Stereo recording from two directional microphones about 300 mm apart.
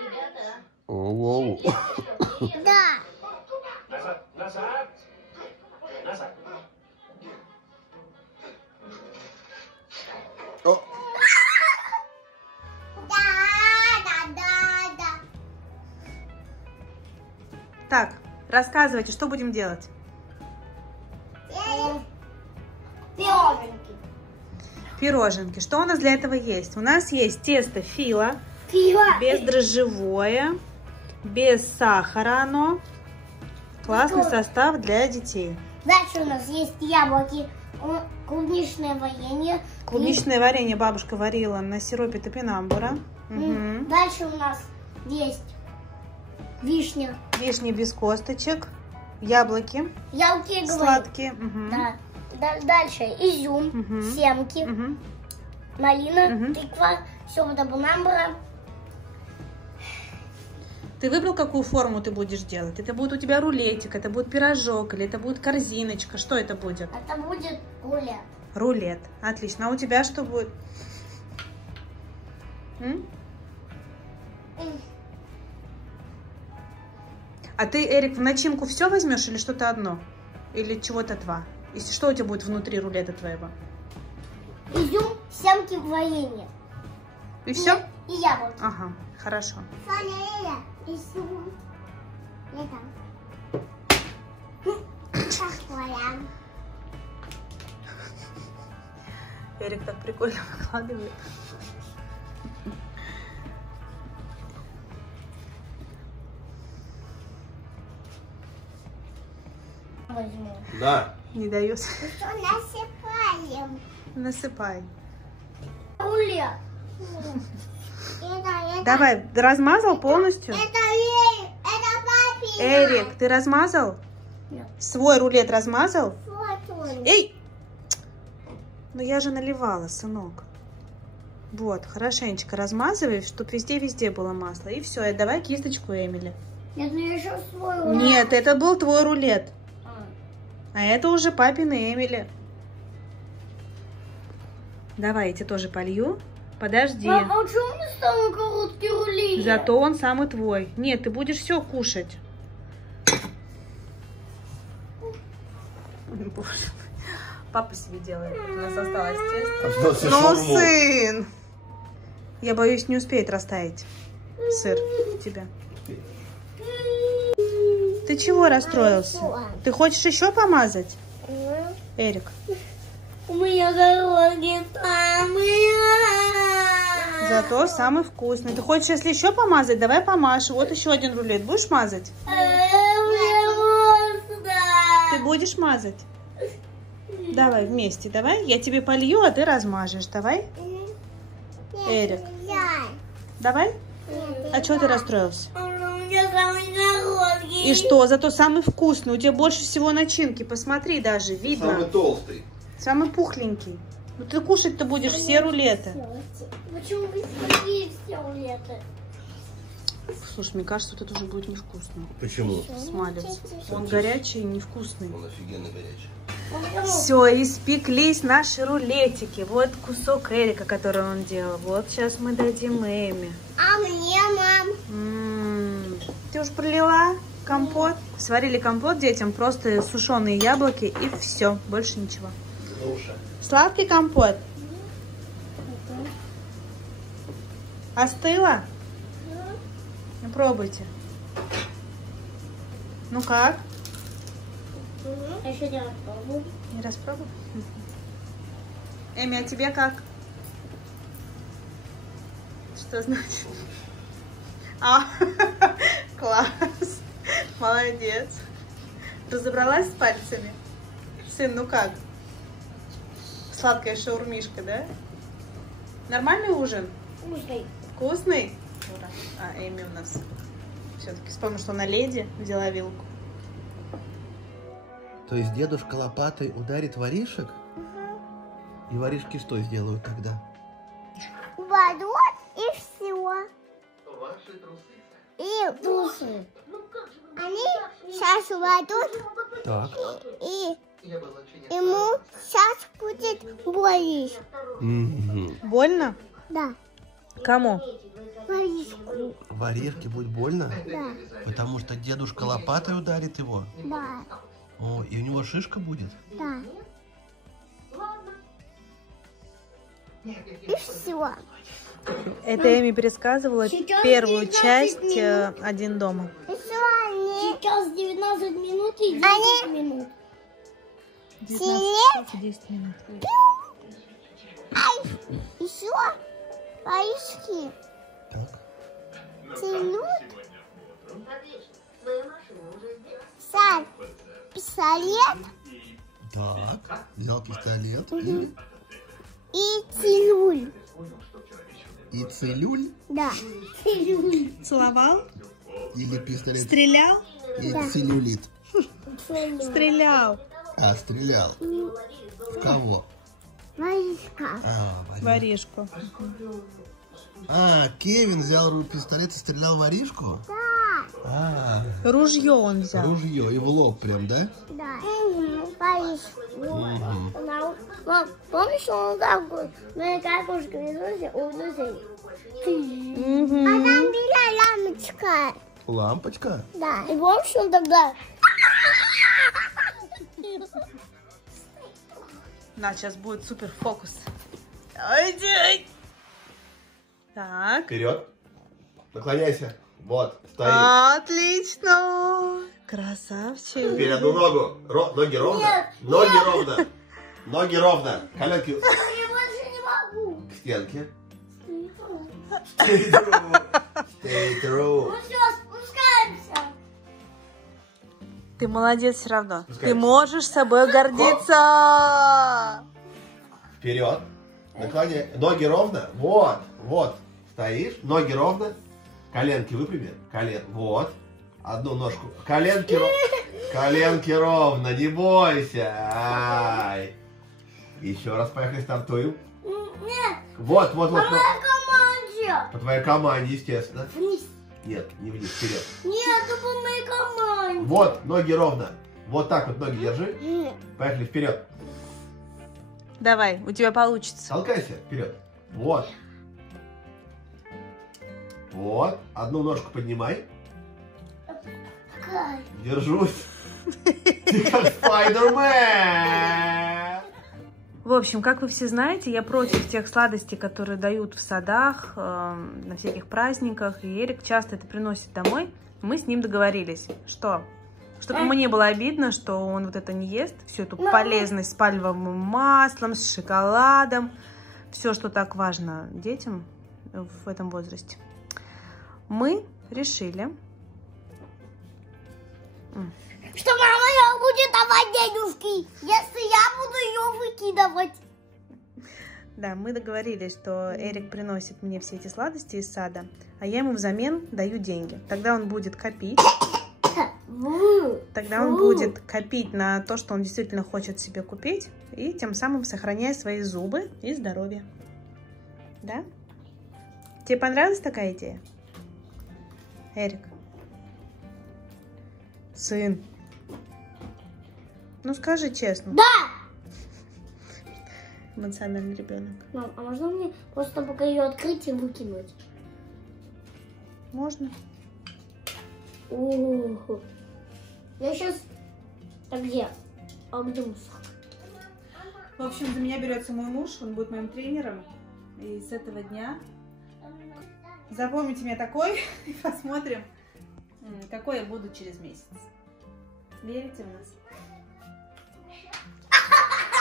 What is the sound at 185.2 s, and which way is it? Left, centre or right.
A woman's voice, right.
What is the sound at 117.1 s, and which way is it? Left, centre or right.
A woman's voice, centre.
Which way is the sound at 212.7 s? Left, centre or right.
Centre.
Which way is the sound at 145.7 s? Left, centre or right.
Centre.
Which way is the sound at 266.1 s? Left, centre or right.
Centre.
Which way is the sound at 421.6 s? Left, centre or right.
Centre.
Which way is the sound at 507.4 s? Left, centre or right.
Centre.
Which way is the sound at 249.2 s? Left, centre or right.
Centre.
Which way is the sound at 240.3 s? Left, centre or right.
Centre.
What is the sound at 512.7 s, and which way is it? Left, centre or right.
A woman's voice, centre.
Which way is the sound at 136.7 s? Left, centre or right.
Centre.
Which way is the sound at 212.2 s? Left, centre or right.
Right.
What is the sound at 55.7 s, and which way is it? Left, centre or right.
A woman's voice, right.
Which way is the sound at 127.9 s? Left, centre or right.
Centre.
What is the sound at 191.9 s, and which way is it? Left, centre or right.
A child's voice, centre.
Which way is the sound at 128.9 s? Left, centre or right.
Centre.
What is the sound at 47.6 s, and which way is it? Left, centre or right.
A woman's voice, centre.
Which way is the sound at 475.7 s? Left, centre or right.
Centre.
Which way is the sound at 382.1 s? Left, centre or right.
Centre.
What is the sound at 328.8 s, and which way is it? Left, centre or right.
Music, centre.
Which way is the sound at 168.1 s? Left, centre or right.
Centre.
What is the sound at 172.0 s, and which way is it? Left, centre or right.
Speech, centre.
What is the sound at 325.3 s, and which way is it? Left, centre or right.
Music, centre.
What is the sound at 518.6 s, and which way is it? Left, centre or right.
Speech, centre.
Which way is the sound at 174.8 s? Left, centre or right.
Centre.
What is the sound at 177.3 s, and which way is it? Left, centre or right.
Speech, centre.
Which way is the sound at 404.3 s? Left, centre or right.
Centre.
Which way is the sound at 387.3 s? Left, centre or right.
Centre.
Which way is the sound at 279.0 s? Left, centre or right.
Right.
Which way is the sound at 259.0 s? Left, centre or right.
Centre.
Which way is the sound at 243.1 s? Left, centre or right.
Centre.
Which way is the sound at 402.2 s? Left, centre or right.
Centre.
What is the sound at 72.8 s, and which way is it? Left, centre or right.
Speech, centre.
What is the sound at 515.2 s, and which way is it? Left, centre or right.
A woman's voice, centre.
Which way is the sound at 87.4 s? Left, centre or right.
Centre.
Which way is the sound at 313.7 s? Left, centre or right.
Left.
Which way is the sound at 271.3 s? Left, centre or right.
Centre.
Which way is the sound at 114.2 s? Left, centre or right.
Centre.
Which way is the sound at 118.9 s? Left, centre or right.
Centre.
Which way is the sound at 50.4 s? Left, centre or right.
Right.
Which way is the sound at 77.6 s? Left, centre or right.
Centre.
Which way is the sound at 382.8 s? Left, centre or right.
Centre.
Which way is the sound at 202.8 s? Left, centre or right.
Centre.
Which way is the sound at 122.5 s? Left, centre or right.
Centre.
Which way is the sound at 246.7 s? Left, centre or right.
Centre.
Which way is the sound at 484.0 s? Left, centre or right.
Centre.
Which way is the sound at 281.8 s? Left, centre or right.
Centre.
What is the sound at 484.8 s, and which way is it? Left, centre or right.
A child's voice, centre.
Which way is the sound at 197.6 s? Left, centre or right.
Centre.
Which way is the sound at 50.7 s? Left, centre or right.
Centre.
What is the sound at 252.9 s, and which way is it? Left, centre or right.
A woman's voice, centre.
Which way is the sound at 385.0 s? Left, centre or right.
Centre.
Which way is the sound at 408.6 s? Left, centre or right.
Centre.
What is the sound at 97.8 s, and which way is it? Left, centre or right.
Music, centre.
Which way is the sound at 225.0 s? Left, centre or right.
Centre.